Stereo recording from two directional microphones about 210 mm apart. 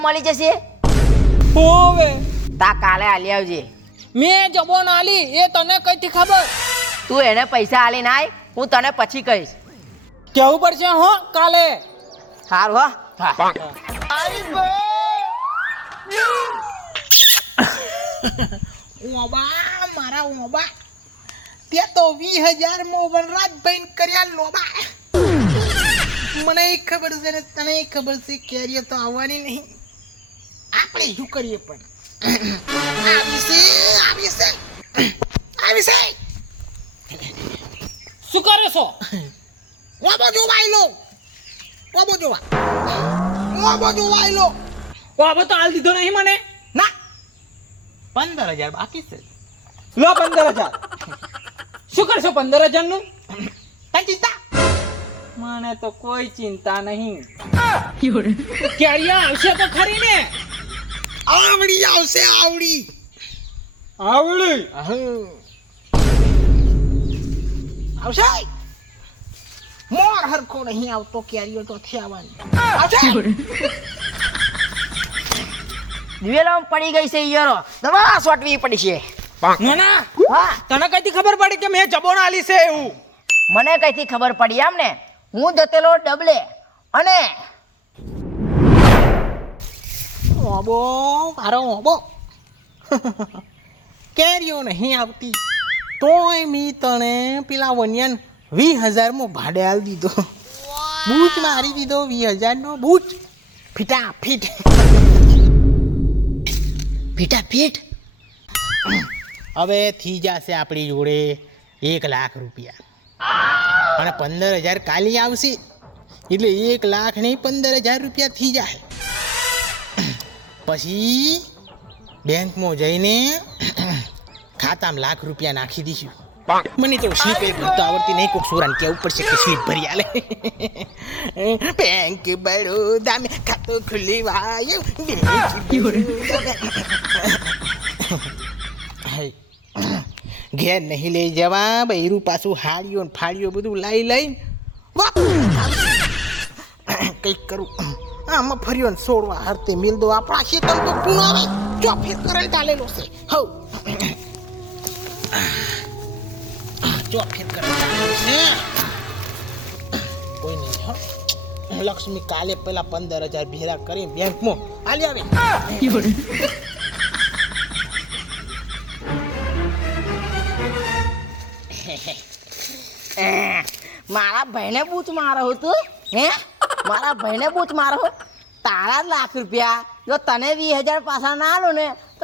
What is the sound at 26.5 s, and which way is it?
Speech, 50° right (ahead or behind).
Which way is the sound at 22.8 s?
50° right (ahead or behind).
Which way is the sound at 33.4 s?
50° right (ahead or behind).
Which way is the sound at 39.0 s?
55° right (ahead or behind).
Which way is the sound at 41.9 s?
55° right (ahead or behind).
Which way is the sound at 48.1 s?
25° right (ahead or behind).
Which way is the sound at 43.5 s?
15° right (ahead or behind).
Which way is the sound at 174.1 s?
25° right (ahead or behind).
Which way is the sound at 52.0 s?
15° right (ahead or behind).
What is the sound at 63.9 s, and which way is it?
Speech, 25° right (ahead or behind).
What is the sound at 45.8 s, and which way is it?
Speech, 35° right (ahead or behind).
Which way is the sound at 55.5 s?
15° right (ahead or behind).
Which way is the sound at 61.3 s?
40° right (ahead or behind).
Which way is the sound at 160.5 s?
20° right (ahead or behind).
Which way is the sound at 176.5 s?
Centre (ahead or behind).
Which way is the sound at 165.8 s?
Centre (ahead or behind).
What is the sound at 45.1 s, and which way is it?
Speech, 35° right (ahead or behind).